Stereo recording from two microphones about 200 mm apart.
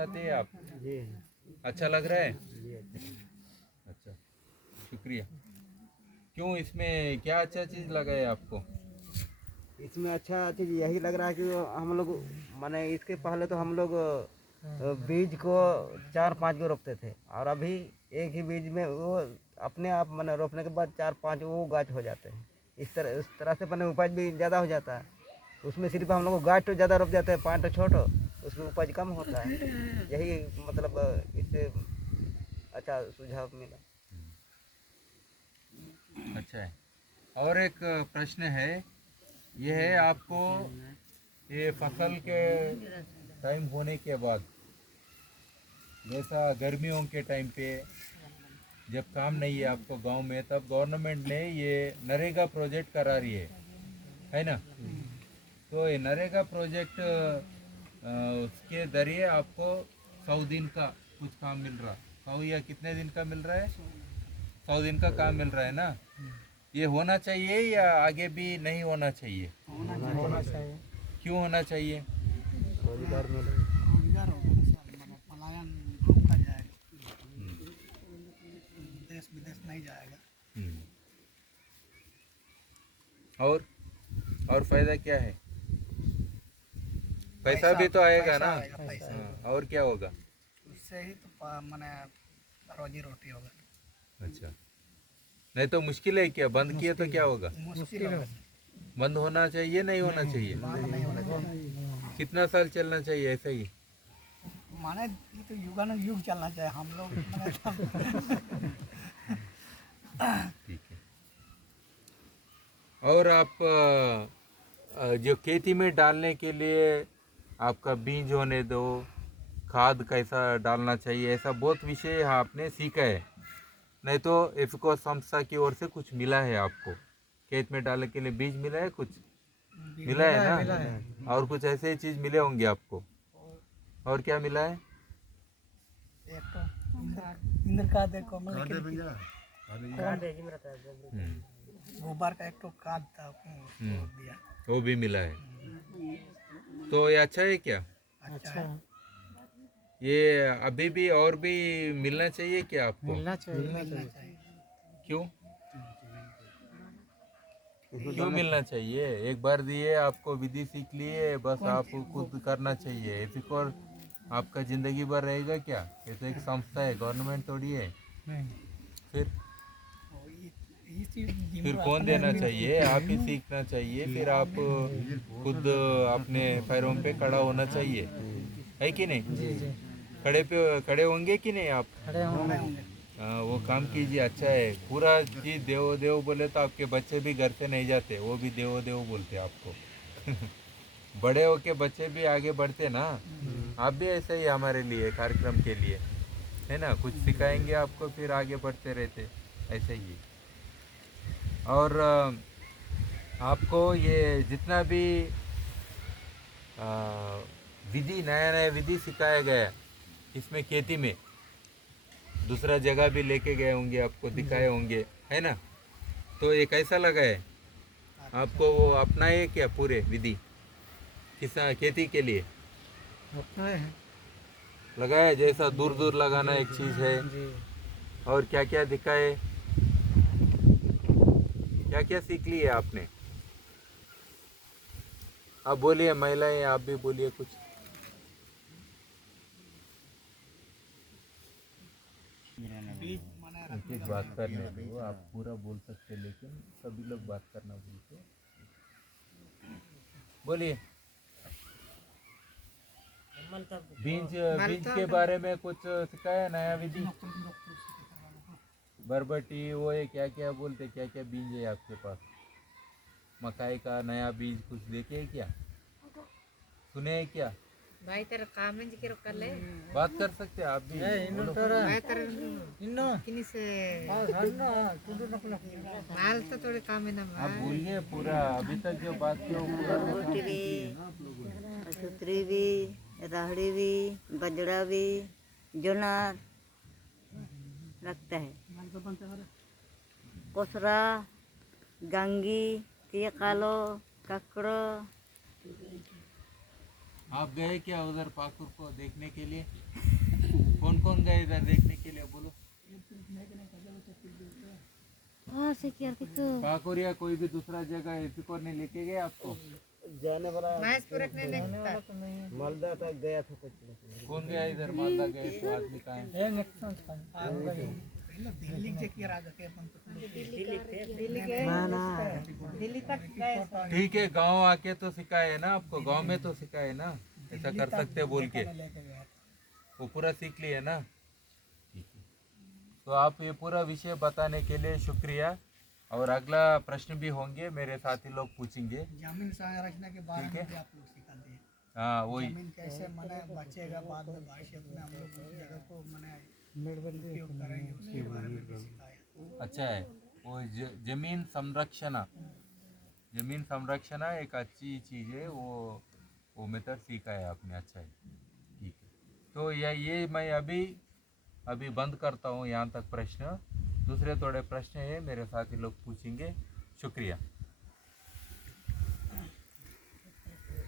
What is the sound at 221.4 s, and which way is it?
Speech, 55° right (ahead or behind).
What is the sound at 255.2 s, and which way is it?
Speech, 20° right (ahead or behind).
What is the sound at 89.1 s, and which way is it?
Speech, 55° right (ahead or behind).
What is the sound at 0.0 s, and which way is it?
Speech, 40° right (ahead or behind).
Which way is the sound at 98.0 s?
45° left (ahead or behind).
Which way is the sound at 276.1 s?
50° left (ahead or behind).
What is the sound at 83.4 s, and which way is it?
Speech, 50° right (ahead or behind).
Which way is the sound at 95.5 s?
55° right (ahead or behind).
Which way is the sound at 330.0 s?
50° right (ahead or behind).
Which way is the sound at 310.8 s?
40° left (ahead or behind).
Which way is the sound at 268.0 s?
55° left (ahead or behind).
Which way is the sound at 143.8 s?
60° right (ahead or behind).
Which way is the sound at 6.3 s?
45° right (ahead or behind).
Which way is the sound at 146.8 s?
60° right (ahead or behind).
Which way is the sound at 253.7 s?
25° right (ahead or behind).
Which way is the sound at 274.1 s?
50° right (ahead or behind).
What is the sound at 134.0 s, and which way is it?
Speech, 15° right (ahead or behind).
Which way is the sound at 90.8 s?
10° right (ahead or behind).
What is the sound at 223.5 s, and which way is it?
Speech, 50° left (ahead or behind).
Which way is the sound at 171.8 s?
35° right (ahead or behind).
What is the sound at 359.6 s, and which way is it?
Speech, 10° left (ahead or behind).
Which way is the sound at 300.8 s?
35° left (ahead or behind).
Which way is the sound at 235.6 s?
20° right (ahead or behind).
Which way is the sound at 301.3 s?
35° left (ahead or behind).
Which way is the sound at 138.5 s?
55° left (ahead or behind).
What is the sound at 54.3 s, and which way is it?
Speech, 45° right (ahead or behind).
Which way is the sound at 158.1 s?
35° right (ahead or behind).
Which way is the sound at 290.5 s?
10° right (ahead or behind).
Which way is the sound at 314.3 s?
25° right (ahead or behind).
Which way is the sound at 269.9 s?
25° right (ahead or behind).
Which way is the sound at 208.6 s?
20° right (ahead or behind).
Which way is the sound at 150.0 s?
60° right (ahead or behind).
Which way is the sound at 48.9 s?
45° right (ahead or behind).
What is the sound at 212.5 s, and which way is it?
Speech, 35° right (ahead or behind).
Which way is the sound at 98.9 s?
60° right (ahead or behind).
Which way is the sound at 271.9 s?
50° left (ahead or behind).